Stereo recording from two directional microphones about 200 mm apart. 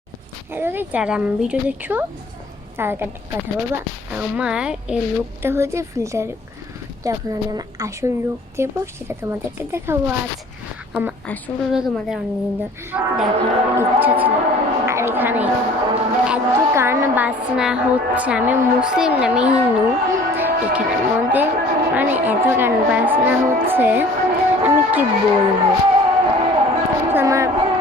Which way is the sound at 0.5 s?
10° right (ahead or behind).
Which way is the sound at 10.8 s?
10° right (ahead or behind).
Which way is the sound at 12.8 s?
10° right (ahead or behind).